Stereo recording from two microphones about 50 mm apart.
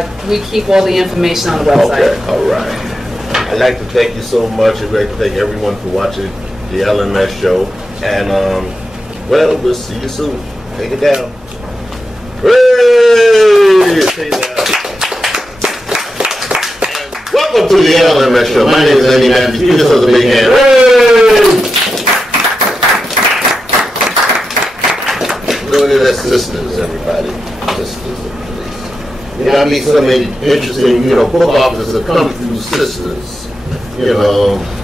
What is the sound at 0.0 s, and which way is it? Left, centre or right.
Speech, centre.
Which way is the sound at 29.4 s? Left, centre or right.
Centre.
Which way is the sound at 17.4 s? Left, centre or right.
Centre.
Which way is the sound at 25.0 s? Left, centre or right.
Centre.